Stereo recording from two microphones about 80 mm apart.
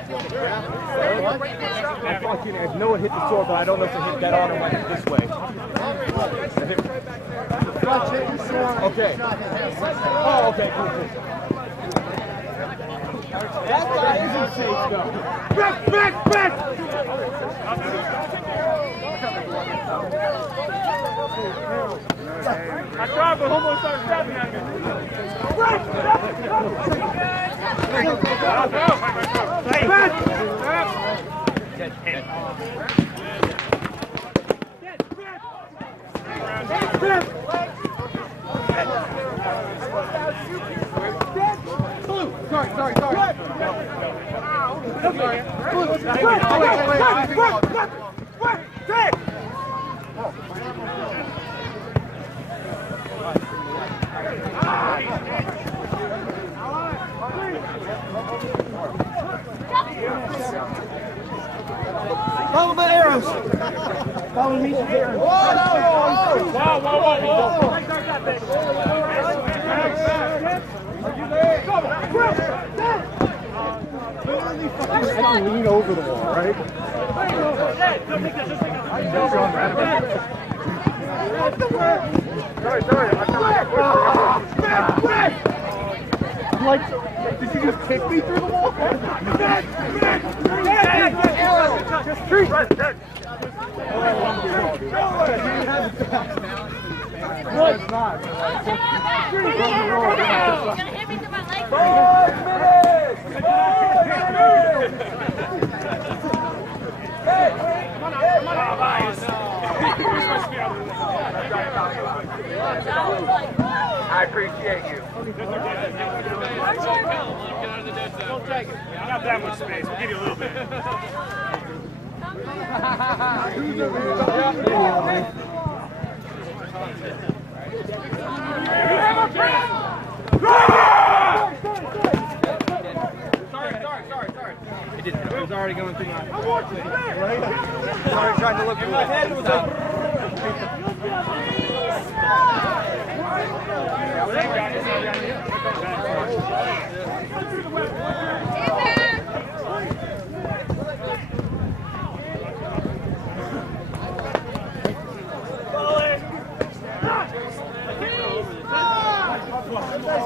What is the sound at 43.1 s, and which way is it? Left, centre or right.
Speech, left.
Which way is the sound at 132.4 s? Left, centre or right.
Centre.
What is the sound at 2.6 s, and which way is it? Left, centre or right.
Speech, left.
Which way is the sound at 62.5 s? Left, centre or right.
Right.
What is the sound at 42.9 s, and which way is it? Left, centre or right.
Speech, left.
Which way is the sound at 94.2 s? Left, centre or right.
Left.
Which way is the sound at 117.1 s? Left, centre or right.
Centre.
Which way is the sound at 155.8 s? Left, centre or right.
Left.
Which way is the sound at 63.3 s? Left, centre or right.
Left.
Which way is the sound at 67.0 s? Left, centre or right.
Left.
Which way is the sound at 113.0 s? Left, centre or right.
Left.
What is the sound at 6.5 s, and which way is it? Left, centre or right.
Speech, left.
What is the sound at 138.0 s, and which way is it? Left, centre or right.
Speech, left.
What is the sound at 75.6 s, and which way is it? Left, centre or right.
Speech, left.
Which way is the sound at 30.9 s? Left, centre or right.
Left.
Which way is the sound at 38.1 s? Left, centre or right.
Left.